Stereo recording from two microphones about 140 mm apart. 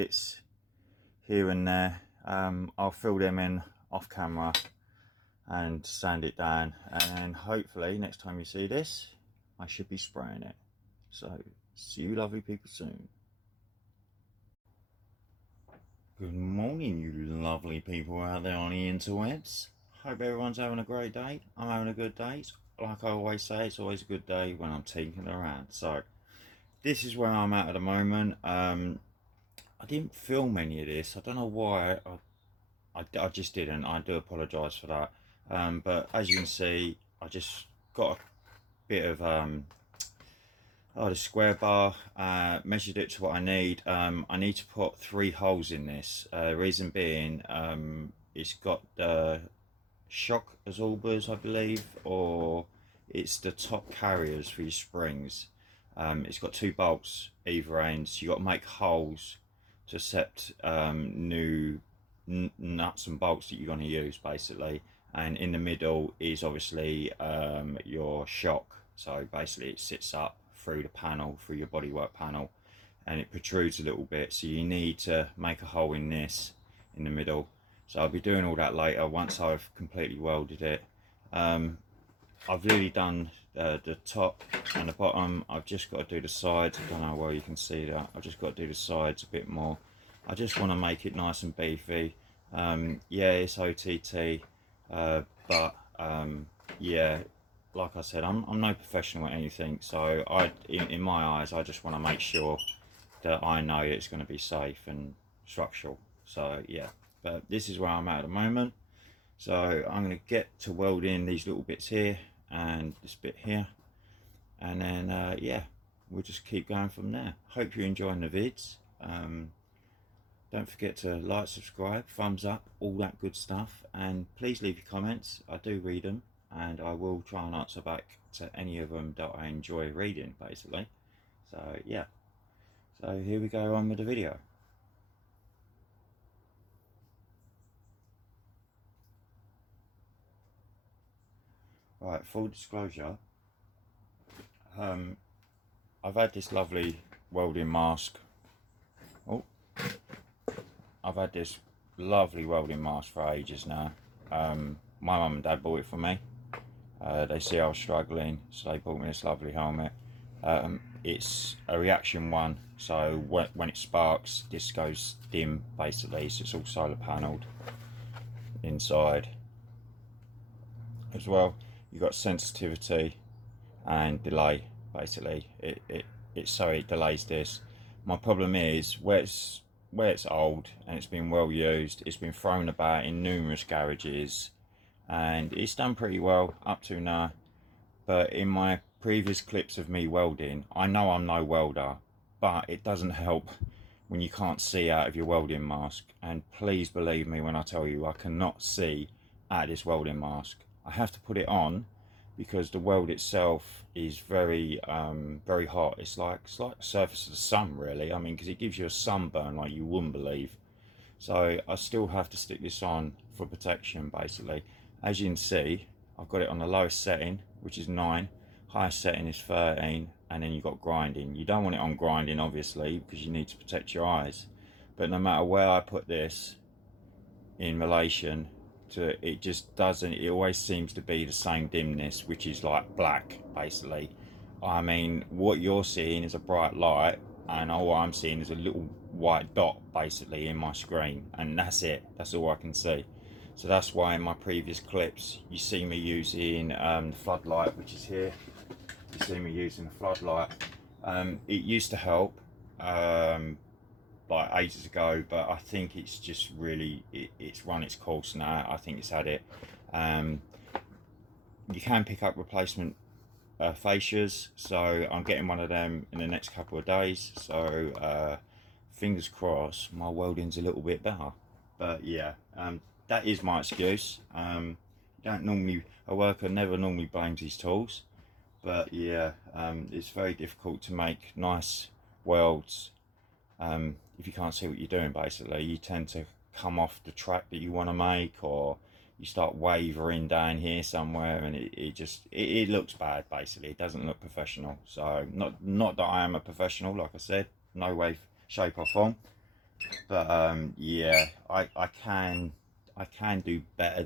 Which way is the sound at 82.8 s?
55° right (ahead or behind).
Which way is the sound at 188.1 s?
45° right (ahead or behind).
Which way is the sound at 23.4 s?
60° right (ahead or behind).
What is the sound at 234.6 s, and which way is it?
Speech, 45° right (ahead or behind).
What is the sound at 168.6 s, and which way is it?
Speech, 45° right (ahead or behind).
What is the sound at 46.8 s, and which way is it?
Speech, 60° right (ahead or behind).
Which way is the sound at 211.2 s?
50° right (ahead or behind).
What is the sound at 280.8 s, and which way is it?
Speech, 50° right (ahead or behind).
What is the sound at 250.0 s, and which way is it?
Speech, 15° right (ahead or behind).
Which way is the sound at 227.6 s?
45° right (ahead or behind).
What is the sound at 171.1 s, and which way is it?
Speech, 45° right (ahead or behind).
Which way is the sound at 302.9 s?
45° right (ahead or behind).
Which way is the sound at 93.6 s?
55° right (ahead or behind).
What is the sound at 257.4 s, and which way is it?
Speech, 55° right (ahead or behind).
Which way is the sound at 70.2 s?
60° right (ahead or behind).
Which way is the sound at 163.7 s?
45° right (ahead or behind).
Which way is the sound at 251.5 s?
50° right (ahead or behind).